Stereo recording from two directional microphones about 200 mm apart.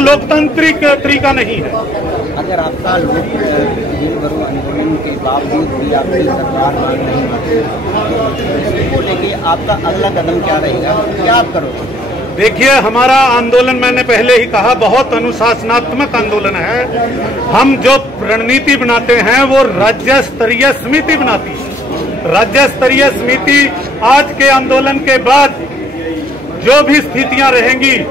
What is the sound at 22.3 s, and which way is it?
A man's voice, 5° right (ahead or behind).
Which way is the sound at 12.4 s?
Centre (ahead or behind).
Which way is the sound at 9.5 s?
15° left (ahead or behind).